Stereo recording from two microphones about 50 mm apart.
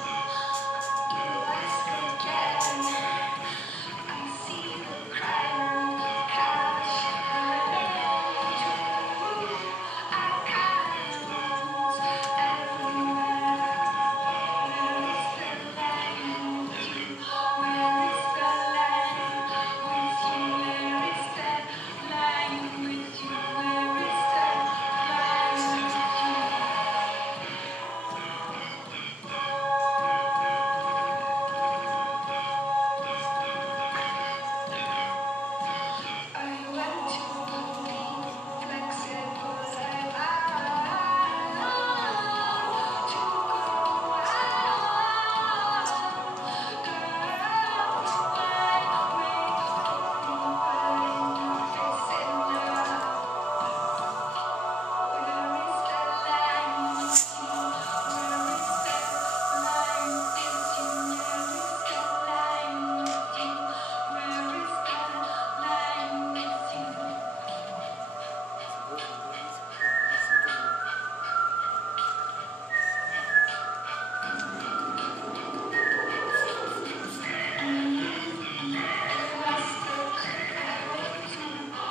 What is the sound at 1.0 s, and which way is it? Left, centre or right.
Music, left.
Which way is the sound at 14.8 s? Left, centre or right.
Centre.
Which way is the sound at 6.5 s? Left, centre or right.
Centre.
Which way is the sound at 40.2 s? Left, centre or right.
Left.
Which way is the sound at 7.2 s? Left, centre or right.
Left.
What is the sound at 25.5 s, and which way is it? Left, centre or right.
Music, centre.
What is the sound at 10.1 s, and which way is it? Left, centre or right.
Music, left.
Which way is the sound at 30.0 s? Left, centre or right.
Centre.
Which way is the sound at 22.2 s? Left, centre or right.
Left.